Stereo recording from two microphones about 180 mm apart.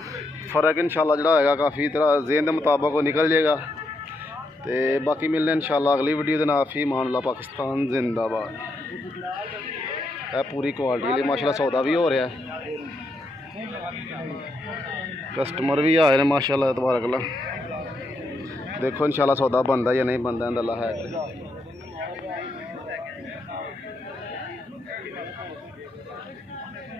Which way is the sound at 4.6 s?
15° right (ahead or behind).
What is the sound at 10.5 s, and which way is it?
Speech, 5° right (ahead or behind).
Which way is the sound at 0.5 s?
10° right (ahead or behind).